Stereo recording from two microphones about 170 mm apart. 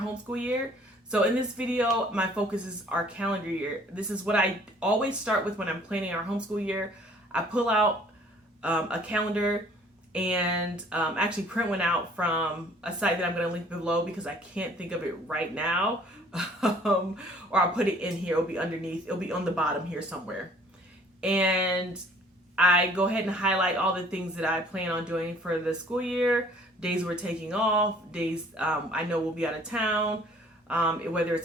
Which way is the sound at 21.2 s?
5° right (ahead or behind).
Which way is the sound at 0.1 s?
5° right (ahead or behind).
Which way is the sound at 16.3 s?
5° right (ahead or behind).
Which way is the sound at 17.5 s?
5° right (ahead or behind).